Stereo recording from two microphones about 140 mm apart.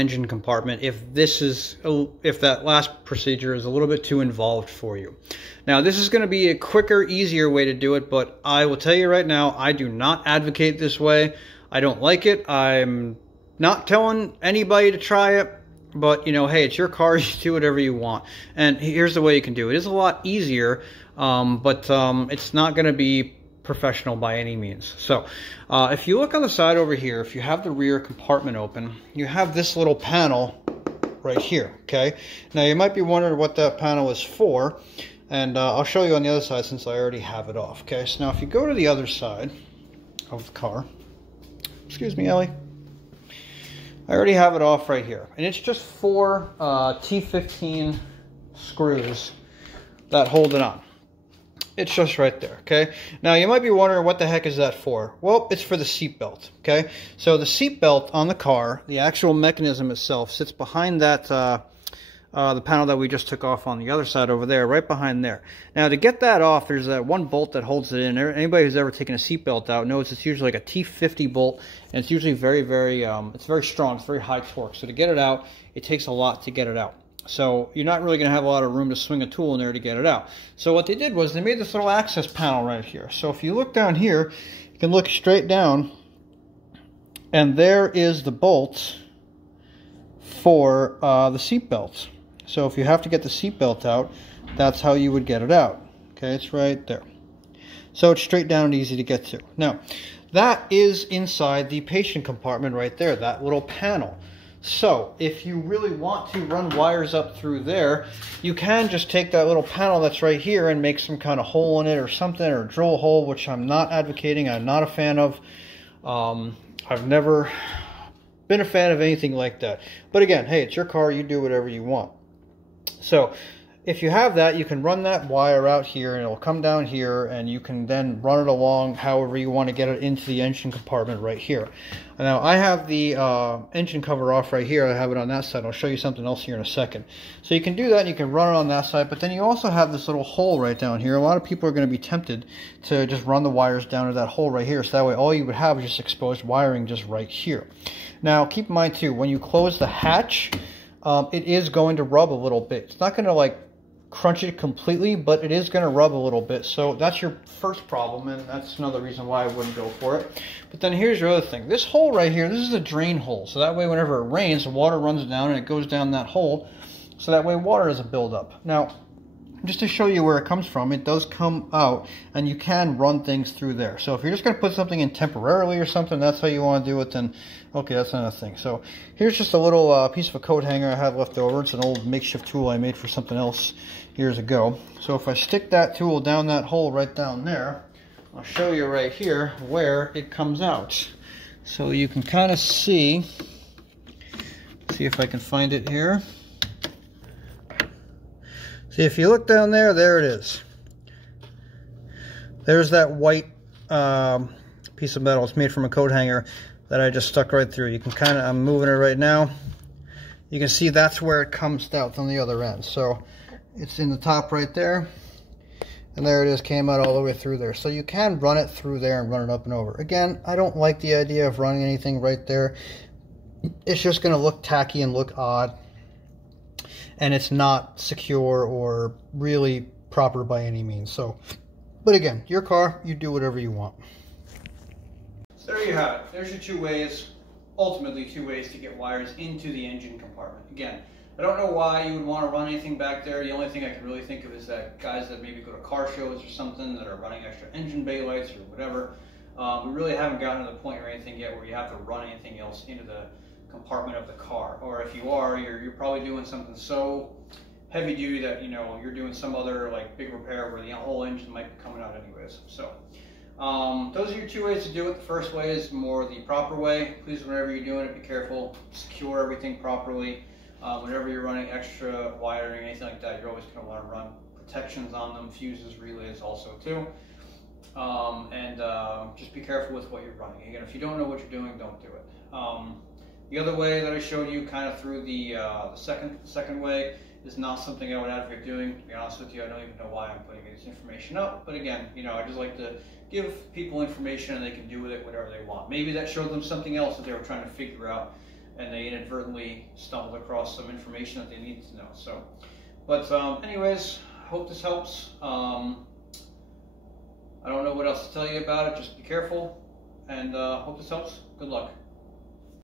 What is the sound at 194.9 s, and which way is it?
Speech, 20° right (ahead or behind).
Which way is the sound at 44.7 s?
Centre (ahead or behind).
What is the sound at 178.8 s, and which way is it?
Speech, 10° right (ahead or behind).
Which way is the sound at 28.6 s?
Centre (ahead or behind).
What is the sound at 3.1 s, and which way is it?
Speech, 10° left (ahead or behind).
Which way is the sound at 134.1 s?
5° right (ahead or behind).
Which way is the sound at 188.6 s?
5° right (ahead or behind).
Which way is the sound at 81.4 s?
5° right (ahead or behind).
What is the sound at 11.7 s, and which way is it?
Speech, 5° right (ahead or behind).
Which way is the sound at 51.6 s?
Centre (ahead or behind).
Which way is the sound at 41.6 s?
Centre (ahead or behind).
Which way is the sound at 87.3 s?
5° right (ahead or behind).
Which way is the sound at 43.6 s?
Centre (ahead or behind).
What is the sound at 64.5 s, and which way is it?
Speech, 15° right (ahead or behind).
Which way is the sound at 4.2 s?
Centre (ahead or behind).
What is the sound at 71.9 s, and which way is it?
Speech, 35° right (ahead or behind).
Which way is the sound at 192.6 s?
70° right (ahead or behind).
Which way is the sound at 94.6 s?
5° right (ahead or behind).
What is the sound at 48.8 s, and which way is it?
Speech, 35° left (ahead or behind).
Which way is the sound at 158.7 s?
10° right (ahead or behind).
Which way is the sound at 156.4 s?
10° right (ahead or behind).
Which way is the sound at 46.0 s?
30° left (ahead or behind).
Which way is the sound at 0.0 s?
Centre (ahead or behind).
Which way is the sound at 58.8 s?
30° right (ahead or behind).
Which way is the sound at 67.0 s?
15° right (ahead or behind).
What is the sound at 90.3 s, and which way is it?
Speech, 5° right (ahead or behind).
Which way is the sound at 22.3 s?
5° left (ahead or behind).